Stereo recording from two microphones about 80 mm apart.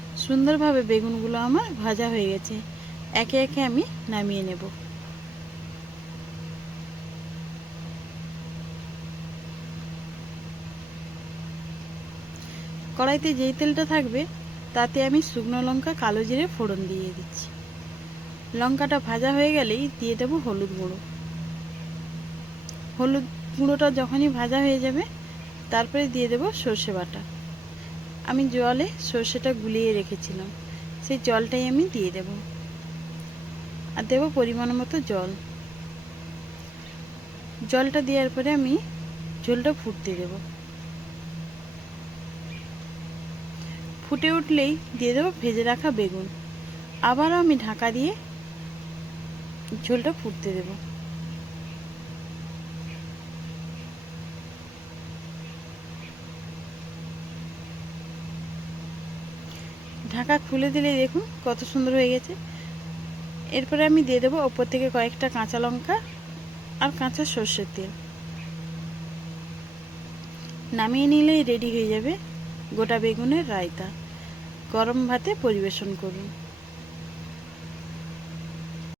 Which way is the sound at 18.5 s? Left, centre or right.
Centre.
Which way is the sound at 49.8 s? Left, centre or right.
Right.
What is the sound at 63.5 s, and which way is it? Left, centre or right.
Speech, centre.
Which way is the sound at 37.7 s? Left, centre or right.
Right.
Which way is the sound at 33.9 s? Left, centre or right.
Right.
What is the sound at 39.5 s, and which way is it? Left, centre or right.
Speech, centre.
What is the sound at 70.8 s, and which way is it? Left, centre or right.
Speech, centre.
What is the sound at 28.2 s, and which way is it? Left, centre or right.
Speech, centre.